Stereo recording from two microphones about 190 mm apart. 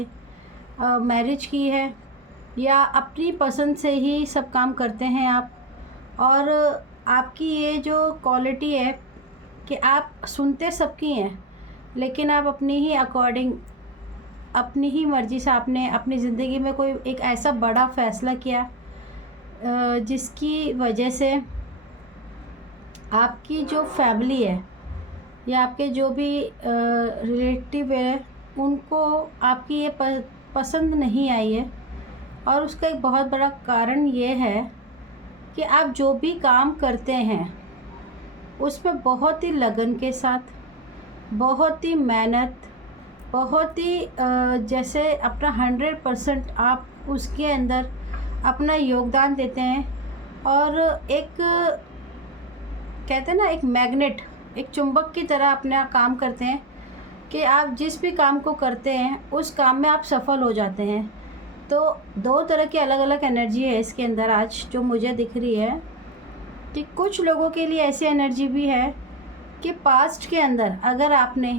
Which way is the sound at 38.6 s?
40° right (ahead or behind).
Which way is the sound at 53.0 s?
40° right (ahead or behind).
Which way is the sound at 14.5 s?
35° right (ahead or behind).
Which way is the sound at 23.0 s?
35° right (ahead or behind).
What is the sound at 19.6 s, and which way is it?
A woman's voice, 35° right (ahead or behind).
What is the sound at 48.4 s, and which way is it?
A woman's voice, 40° right (ahead or behind).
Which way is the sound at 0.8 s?
40° right (ahead or behind).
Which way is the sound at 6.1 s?
45° right (ahead or behind).